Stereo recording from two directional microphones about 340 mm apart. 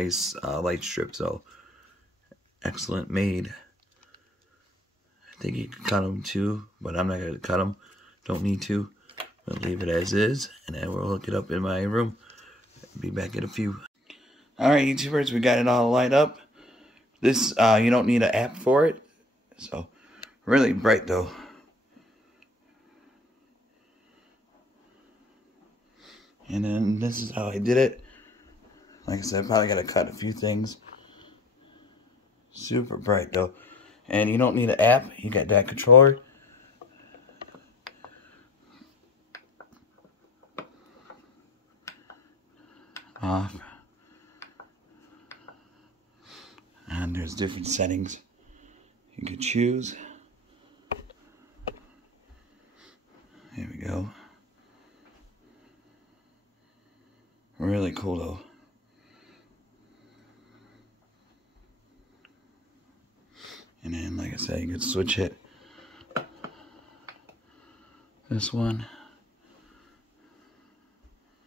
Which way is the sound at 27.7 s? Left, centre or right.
Centre.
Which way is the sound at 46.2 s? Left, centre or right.
Centre.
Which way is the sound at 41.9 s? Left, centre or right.
Centre.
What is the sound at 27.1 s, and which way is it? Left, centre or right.
Speech, right.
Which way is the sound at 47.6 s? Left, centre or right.
Right.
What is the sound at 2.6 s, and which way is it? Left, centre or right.
Speech, centre.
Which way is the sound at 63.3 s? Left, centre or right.
Centre.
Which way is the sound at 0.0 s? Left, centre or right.
Centre.